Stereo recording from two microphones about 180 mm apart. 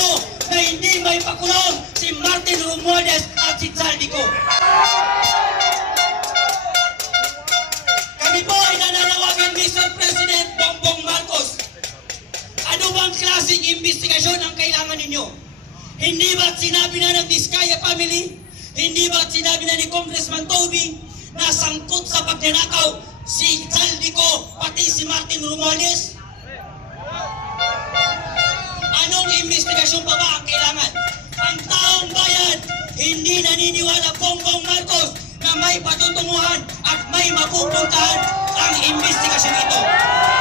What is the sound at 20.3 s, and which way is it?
Speech, 50° right (ahead or behind).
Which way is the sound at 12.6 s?
40° right (ahead or behind).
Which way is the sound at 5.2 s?
70° right (ahead or behind).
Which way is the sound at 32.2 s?
50° right (ahead or behind).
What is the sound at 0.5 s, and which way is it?
A man's voice, 40° right (ahead or behind).